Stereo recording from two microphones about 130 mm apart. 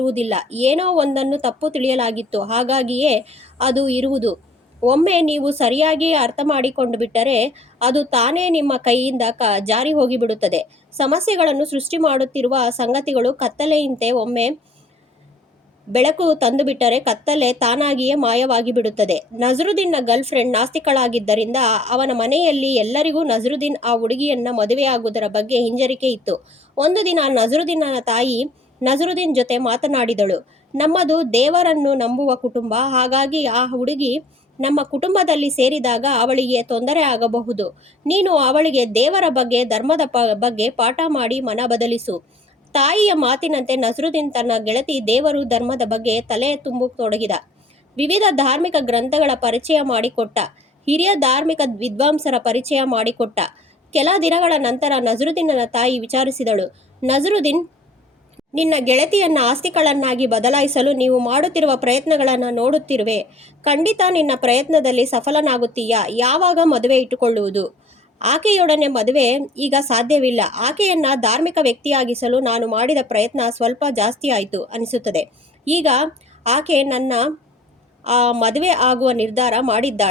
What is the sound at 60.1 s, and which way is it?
A woman's voice, 55° right (ahead or behind).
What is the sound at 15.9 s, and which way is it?
A woman's voice, 50° right (ahead or behind).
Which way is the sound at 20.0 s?
55° right (ahead or behind).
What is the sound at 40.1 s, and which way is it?
A woman's voice, 55° right (ahead or behind).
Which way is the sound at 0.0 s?
50° right (ahead or behind).